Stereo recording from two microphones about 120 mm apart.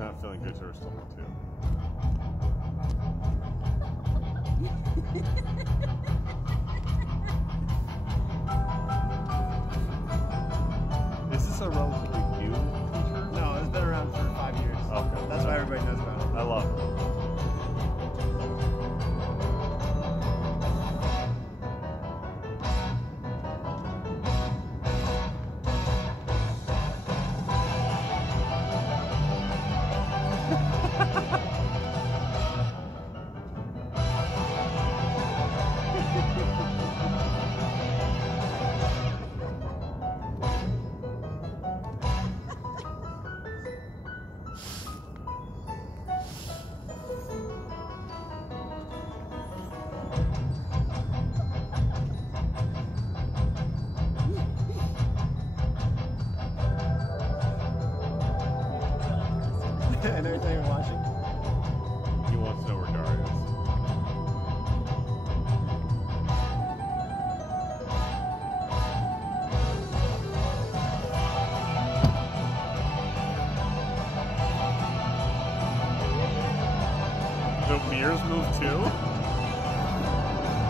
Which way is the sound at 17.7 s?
60° left (ahead or behind).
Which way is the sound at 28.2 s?
25° left (ahead or behind).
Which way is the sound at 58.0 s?
60° left (ahead or behind).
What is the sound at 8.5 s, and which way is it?
Music, 30° left (ahead or behind).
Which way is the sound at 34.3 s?
25° left (ahead or behind).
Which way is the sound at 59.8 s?
25° left (ahead or behind).